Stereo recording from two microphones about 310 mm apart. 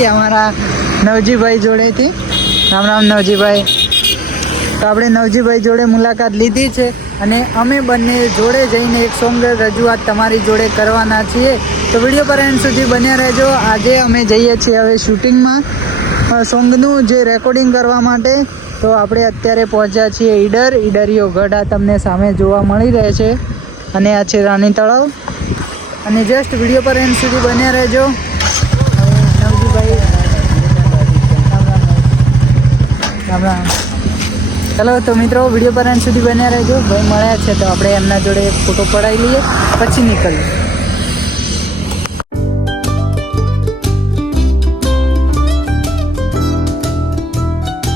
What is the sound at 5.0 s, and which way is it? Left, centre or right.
Speech, centre.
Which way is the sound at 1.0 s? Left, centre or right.
Centre.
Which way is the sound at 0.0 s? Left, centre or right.
Left.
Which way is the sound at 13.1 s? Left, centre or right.
Centre.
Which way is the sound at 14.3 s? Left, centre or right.
Centre.